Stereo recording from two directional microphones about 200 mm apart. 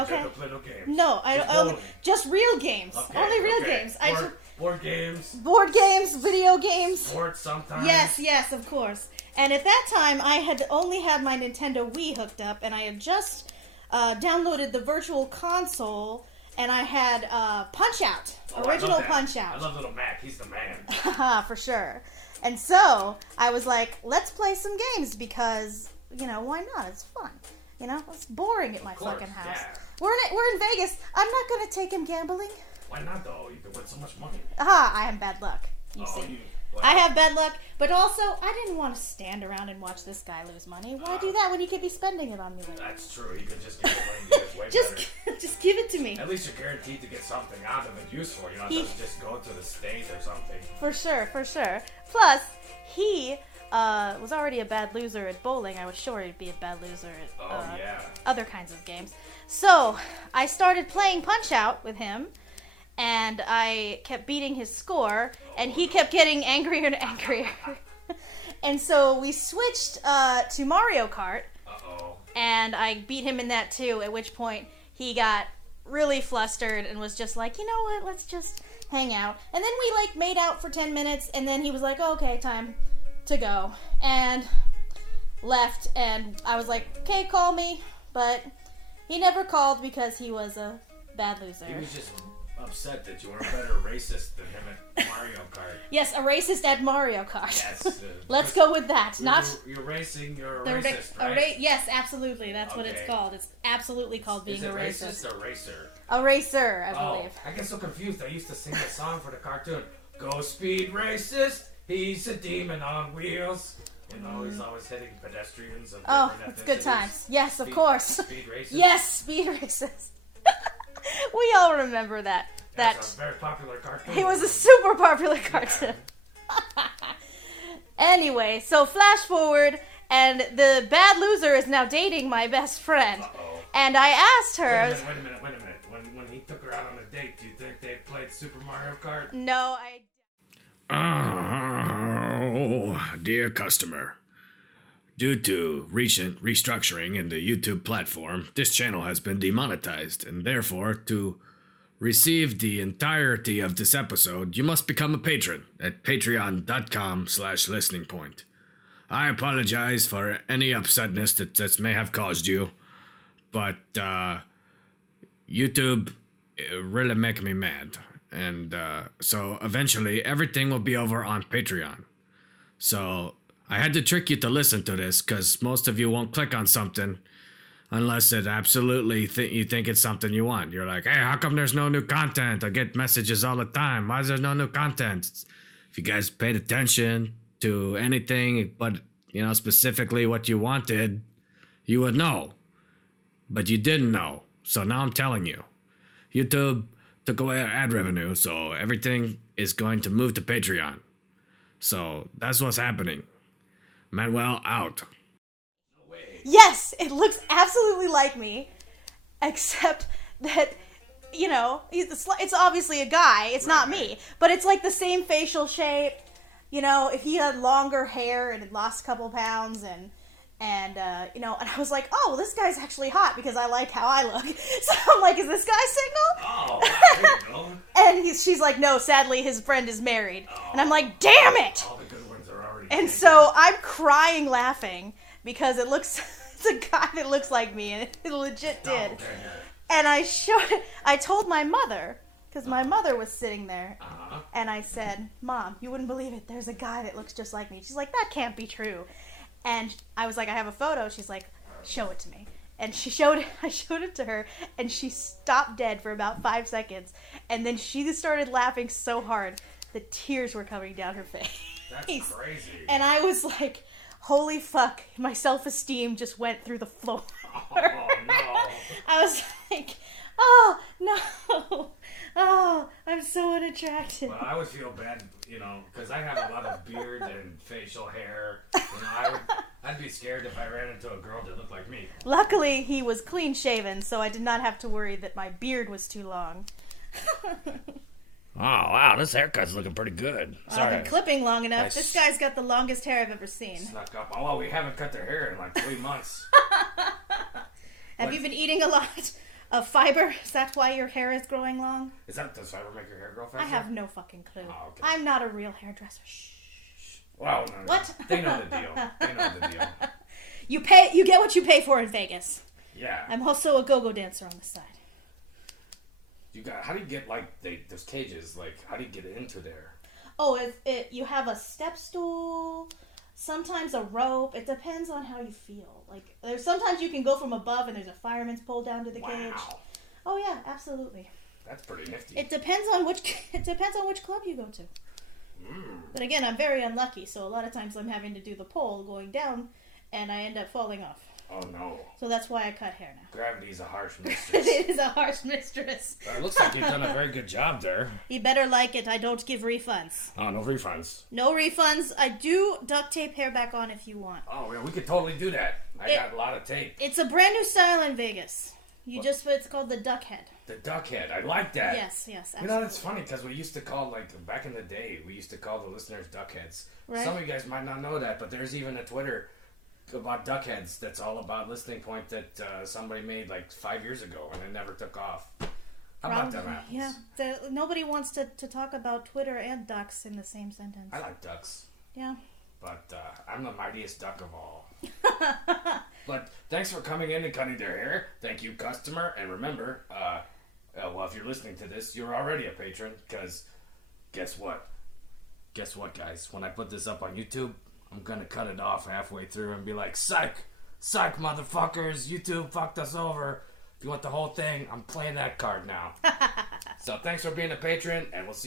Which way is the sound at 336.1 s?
45° right (ahead or behind).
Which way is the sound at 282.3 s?
10° right (ahead or behind).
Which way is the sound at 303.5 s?
40° right (ahead or behind).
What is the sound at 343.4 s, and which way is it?
Speech, 20° left (ahead or behind).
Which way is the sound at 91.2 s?
25° right (ahead or behind).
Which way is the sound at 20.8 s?
25° right (ahead or behind).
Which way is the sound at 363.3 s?
15° left (ahead or behind).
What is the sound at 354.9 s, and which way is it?
Speech, 15° left (ahead or behind).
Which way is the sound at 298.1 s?
50° right (ahead or behind).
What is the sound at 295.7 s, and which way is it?
Speech, 45° right (ahead or behind).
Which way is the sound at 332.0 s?
45° right (ahead or behind).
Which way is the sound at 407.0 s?
10° left (ahead or behind).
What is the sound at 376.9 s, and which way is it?
A woman's voice, 40° right (ahead or behind).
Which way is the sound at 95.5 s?
35° right (ahead or behind).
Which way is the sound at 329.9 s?
30° right (ahead or behind).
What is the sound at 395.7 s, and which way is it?
Speech, 20° left (ahead or behind).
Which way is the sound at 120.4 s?
10° left (ahead or behind).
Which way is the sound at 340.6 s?
45° right (ahead or behind).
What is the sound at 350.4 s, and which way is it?
Speech, 30° left (ahead or behind).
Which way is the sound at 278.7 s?
20° right (ahead or behind).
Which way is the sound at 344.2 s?
45° right (ahead or behind).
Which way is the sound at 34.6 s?
15° right (ahead or behind).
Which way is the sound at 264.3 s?
15° right (ahead or behind).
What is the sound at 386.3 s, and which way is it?
Speech, 25° left (ahead or behind).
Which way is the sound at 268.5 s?
35° right (ahead or behind).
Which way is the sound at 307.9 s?
45° right (ahead or behind).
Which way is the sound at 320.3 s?
35° right (ahead or behind).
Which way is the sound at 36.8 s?
40° right (ahead or behind).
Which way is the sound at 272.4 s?
55° right (ahead or behind).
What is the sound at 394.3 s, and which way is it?
Speech, 15° left (ahead or behind).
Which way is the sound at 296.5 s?
45° right (ahead or behind).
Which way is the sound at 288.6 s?
45° left (ahead or behind).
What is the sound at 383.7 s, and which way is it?
Speech, 15° left (ahead or behind).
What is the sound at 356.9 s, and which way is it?
Speech, 45° right (ahead or behind).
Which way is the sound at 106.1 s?
20° right (ahead or behind).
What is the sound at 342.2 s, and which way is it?
A woman's voice, 40° right (ahead or behind).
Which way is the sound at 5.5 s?
20° right (ahead or behind).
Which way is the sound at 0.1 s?
30° right (ahead or behind).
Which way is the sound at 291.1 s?
45° right (ahead or behind).